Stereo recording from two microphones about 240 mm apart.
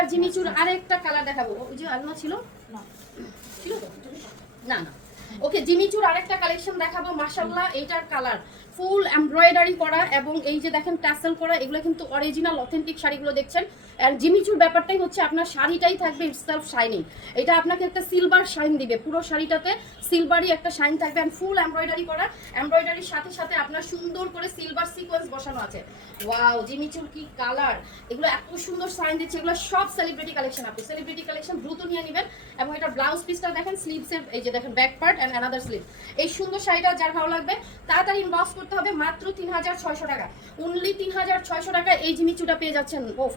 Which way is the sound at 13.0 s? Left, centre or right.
Left.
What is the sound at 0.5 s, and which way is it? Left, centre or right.
A woman's voice, centre.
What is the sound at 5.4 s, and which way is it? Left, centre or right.
A woman's voice, centre.